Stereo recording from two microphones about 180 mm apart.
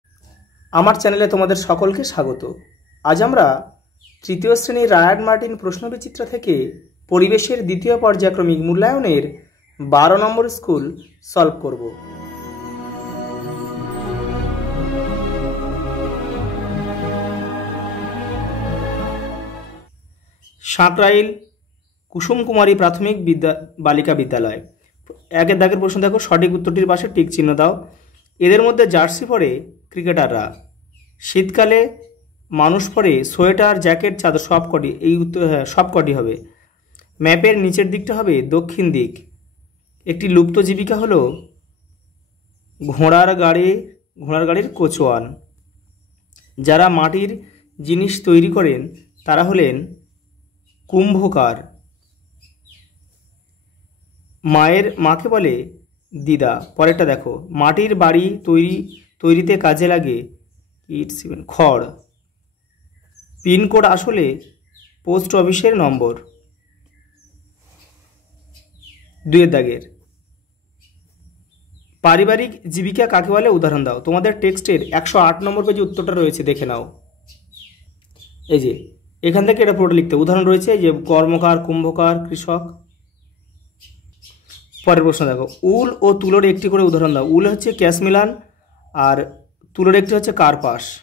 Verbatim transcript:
আমার চ্যানেলে তোমাদের সকলকে স্বাগত। আজ আমরা তৃতীয় শ্রেণীর রায়ার্ড মার্টিন প্রশ্নবিচিত্রা থেকে পরিবেশের দ্বিতীয় পর্যায়ক্রমিক মূল্যায়নের বারো নম্বর স্কুল সলভ করব। সাঁকরাইল কুসুম কুমারী প্রাথমিক বিদ্যা বালিকা বিদ্যালয়। একের দাগের প্রশ্ন দেখো, সঠিক উত্তরটির পাশে টিক চিহ্ন দাও। এদের মধ্যে জার্সি পরে ক্রিকেটাররা, শীতকালে মানুষ পরে সোয়েটার, জ্যাকেট, চাদর, সব কটি এই উত্তর সব কটি হবে। ম্যাপের নিচের দিকটা হবে দক্ষিণ দিক। একটি লুপ্ত জীবিকা হলো ঘোড়ার গাড়ি ঘোড়ার গাড়ির কোচওয়ান। যারা মাটির জিনিস তৈরি করেন তারা হলেন কুম্ভকার। মায়ের মাকে বলে দিদা। পরেরটা দেখো, মাটির বাড়ি তৈরি তৈরিতে কাজে লাগে ইট সিমেন্ট খড়। পিনকোড আসলে পোস্ট অফিসের নম্বর। দুয়ের দাগের পারিবারিক জীবিকা কাকে বলে উদাহরণ দাও। তোমাদের টেক্সটের একশো আট নম্বর পেজে উত্তরটা রয়েছে, দেখে নাও। এই যে এখান থেকে এটা পুরোটা লিখতে উদাহরণ রয়েছে, যে কর্মকার, কুম্ভকার, কৃষক। পরের প্রশ্ন দেখো, উল ও তুলোর একটি করে উদাহরণ দাও। উল হচ্ছে ক্যাশমিলান আর তুলোর একটি হচ্ছে কার্পাস।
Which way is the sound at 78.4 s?
30° left (ahead or behind).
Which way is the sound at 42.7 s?
40° left (ahead or behind).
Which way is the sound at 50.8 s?
45° left (ahead or behind).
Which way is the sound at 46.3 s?
45° left (ahead or behind).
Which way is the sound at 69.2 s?
50° left (ahead or behind).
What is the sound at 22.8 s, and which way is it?
A man's voice, 40° left (ahead or behind).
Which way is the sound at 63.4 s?
45° left (ahead or behind).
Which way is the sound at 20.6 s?
40° left (ahead or behind).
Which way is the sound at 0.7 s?
20° left (ahead or behind).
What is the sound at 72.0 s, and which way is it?
A man's voice, 45° left (ahead or behind).